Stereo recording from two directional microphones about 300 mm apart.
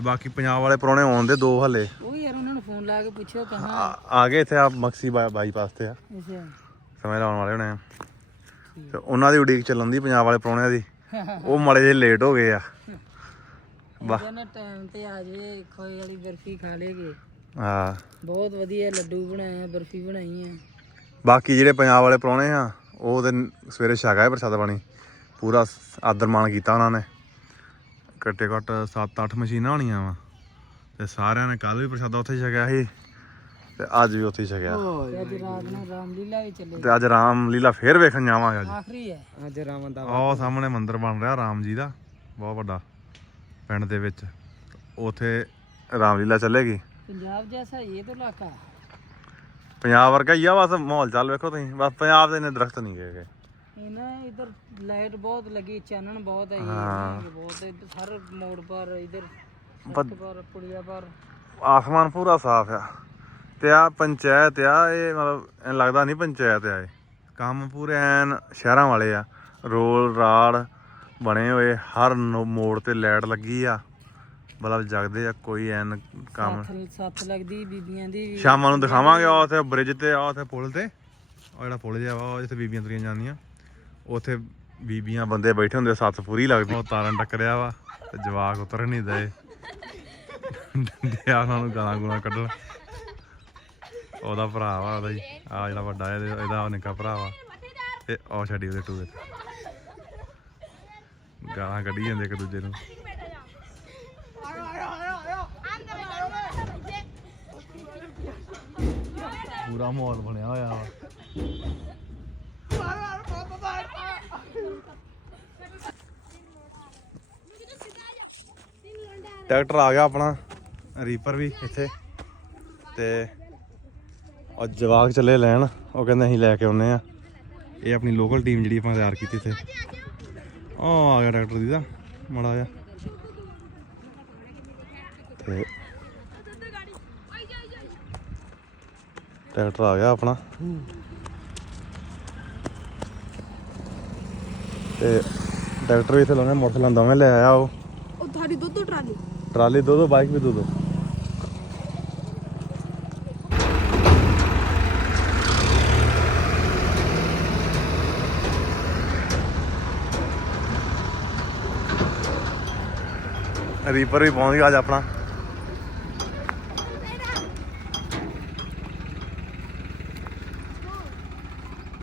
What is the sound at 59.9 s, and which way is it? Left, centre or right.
Speech, centre.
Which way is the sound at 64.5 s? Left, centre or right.
Centre.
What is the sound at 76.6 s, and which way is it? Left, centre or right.
Speech, right.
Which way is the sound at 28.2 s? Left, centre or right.
Centre.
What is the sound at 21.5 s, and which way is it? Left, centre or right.
Speech, centre.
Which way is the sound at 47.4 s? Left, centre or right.
Right.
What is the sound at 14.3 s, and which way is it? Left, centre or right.
Speech, centre.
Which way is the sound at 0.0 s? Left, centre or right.
Centre.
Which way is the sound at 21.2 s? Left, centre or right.
Centre.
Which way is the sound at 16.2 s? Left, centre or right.
Right.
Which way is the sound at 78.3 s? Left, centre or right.
Centre.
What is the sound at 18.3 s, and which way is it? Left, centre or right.
Speech, right.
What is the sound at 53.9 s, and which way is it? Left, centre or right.
Speech, right.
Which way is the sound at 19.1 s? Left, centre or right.
Right.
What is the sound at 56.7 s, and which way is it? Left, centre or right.
Speech, centre.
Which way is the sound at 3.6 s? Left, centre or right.
Centre.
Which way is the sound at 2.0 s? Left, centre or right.
Right.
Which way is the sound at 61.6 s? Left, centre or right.
Centre.